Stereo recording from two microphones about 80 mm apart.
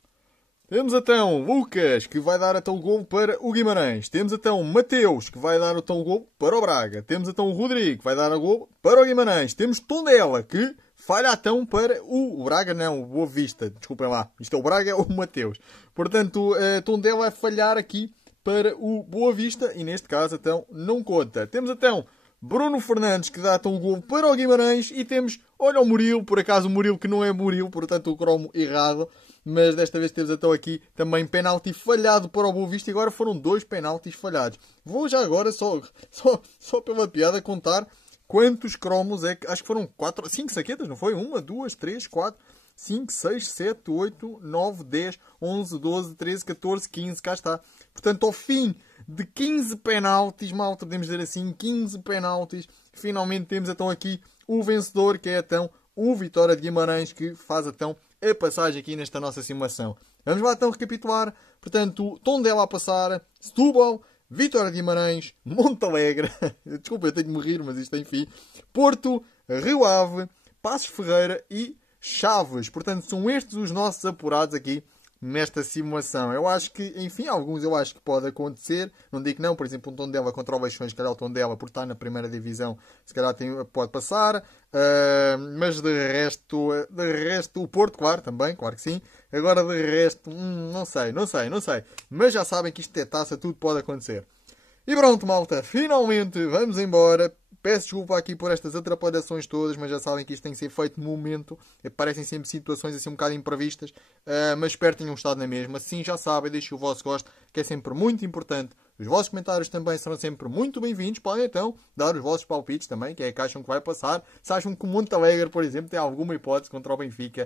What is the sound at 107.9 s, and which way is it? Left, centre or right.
Speech, left.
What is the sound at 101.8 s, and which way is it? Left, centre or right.
Speech, left.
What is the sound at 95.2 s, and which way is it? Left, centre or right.
Speech, left.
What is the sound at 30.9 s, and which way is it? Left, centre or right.
Speech, centre.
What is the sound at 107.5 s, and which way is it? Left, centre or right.
Speech, left.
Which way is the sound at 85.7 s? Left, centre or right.
Centre.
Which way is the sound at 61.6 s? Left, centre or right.
Left.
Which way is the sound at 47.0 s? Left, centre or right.
Left.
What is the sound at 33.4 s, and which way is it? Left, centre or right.
Speech, left.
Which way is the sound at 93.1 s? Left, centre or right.
Left.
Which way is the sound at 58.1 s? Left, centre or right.
Right.